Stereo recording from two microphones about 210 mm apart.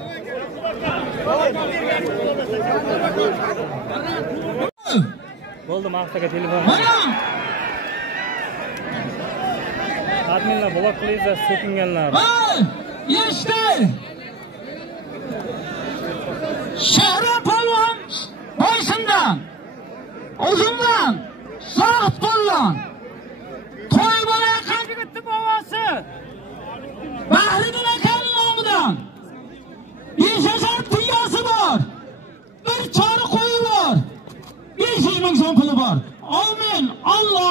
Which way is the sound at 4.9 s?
55° left (ahead or behind).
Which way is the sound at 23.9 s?
5° left (ahead or behind).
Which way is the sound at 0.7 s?
30° left (ahead or behind).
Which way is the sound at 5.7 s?
55° right (ahead or behind).